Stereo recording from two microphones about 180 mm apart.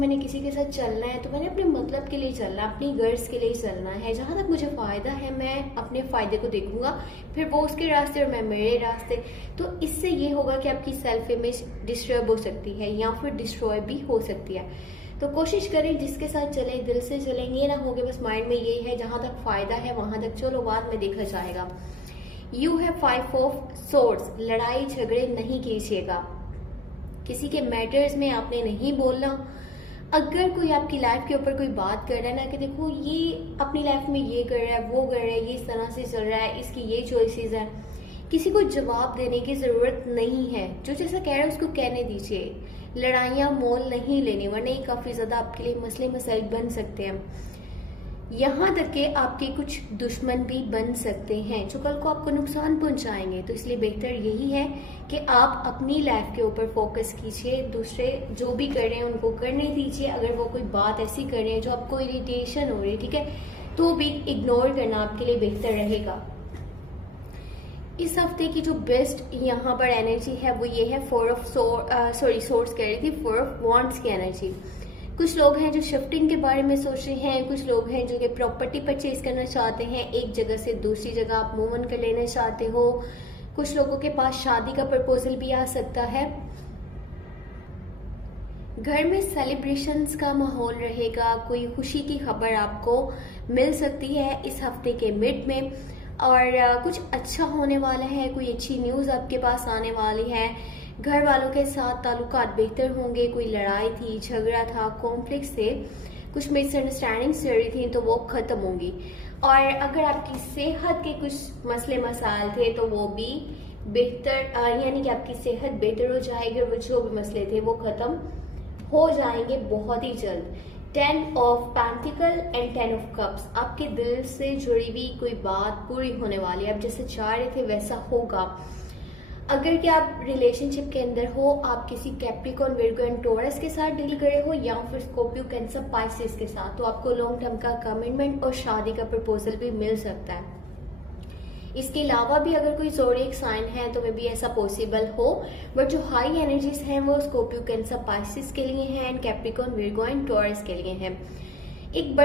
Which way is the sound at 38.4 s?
50° left (ahead or behind).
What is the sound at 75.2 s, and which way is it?
A woman's voice, 50° left (ahead or behind).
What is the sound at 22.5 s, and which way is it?
A woman's voice, 45° left (ahead or behind).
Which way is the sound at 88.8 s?
50° left (ahead or behind).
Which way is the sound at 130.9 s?
45° left (ahead or behind).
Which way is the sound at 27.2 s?
45° left (ahead or behind).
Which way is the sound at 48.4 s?
45° left (ahead or behind).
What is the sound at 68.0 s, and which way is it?
A woman's voice, 50° left (ahead or behind).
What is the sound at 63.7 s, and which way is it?
A woman's voice, 45° left (ahead or behind).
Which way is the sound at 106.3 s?
50° left (ahead or behind).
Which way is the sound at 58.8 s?
45° left (ahead or behind).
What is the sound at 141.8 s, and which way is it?
A woman's voice, 45° left (ahead or behind).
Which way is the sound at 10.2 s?
40° left (ahead or behind).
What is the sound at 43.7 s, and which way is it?
A woman's voice, 45° left (ahead or behind).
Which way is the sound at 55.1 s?
50° left (ahead or behind).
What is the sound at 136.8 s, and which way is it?
A woman's voice, 45° left (ahead or behind).